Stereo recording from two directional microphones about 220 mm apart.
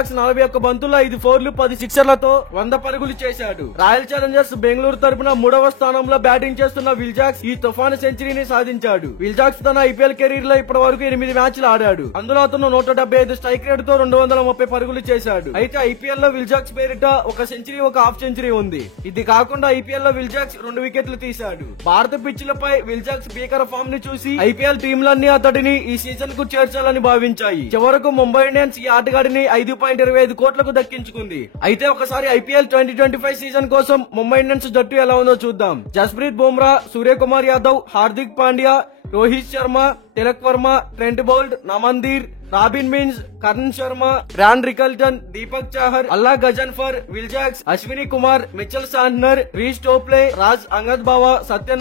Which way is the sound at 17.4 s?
45° left (ahead or behind).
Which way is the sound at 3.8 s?
45° left (ahead or behind).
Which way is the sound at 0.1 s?
45° left (ahead or behind).